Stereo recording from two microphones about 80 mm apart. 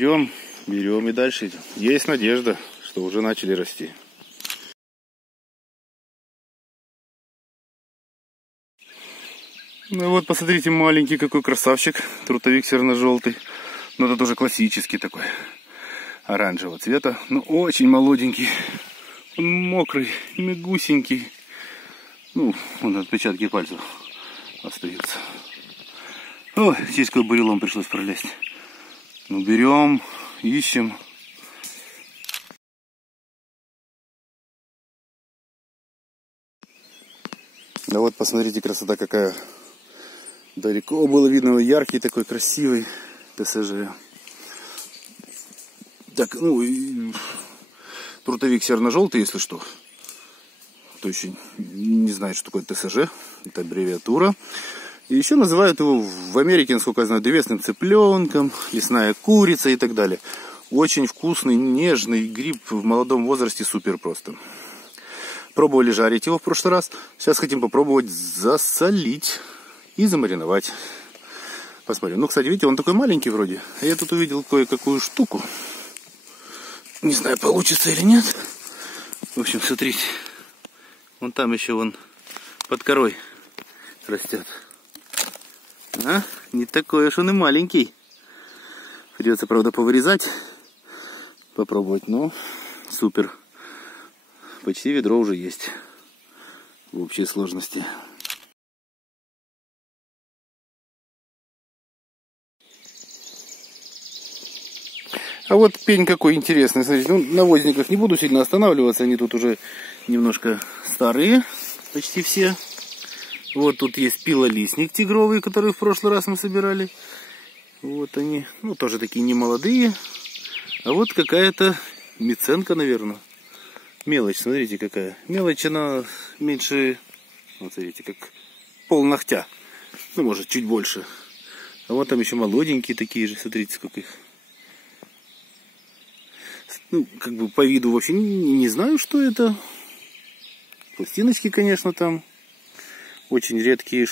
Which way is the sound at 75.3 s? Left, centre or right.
Right.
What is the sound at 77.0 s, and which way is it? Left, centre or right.
Speech, right.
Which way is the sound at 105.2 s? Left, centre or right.
Centre.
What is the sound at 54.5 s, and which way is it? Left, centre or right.
Speech, right.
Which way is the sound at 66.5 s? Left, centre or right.
Right.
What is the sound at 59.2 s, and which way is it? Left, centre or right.
Speech, right.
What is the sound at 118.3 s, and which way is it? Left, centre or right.
Speech, right.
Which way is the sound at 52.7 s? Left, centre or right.
Right.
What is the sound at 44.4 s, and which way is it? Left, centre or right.
Wheeze, right.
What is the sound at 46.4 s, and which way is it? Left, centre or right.
Speech, right.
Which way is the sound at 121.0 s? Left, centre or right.
Centre.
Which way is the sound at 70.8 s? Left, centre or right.
Right.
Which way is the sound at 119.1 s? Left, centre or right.
Right.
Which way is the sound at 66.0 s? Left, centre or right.
Right.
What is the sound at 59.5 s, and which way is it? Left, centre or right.
Speech, right.